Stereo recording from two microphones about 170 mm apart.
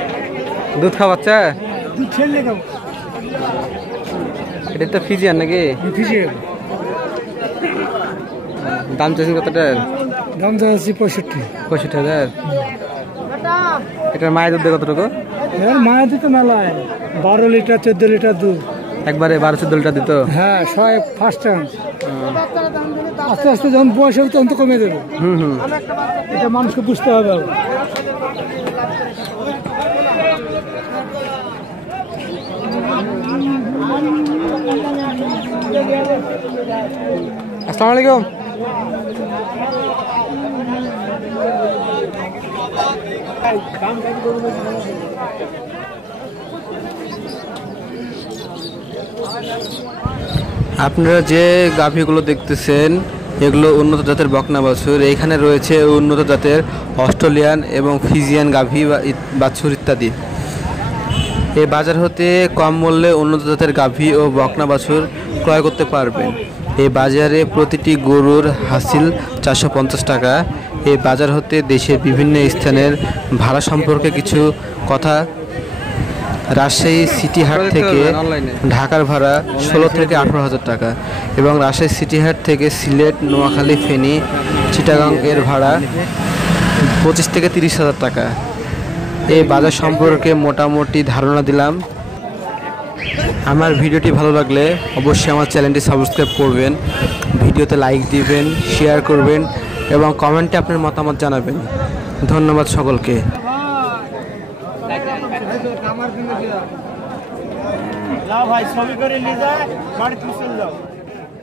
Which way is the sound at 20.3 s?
65° right (ahead or behind).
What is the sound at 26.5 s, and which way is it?
A man's voice, 30° left (ahead or behind).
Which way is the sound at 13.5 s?
20° right (ahead or behind).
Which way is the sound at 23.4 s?
60° right (ahead or behind).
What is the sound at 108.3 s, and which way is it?
A man's voice, 35° right (ahead or behind).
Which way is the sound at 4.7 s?
5° right (ahead or behind).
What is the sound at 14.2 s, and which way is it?
Speech, 10° right (ahead or behind).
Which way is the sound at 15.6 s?
65° right (ahead or behind).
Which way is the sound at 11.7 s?
5° right (ahead or behind).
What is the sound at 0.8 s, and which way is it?
Speech, 5° right (ahead or behind).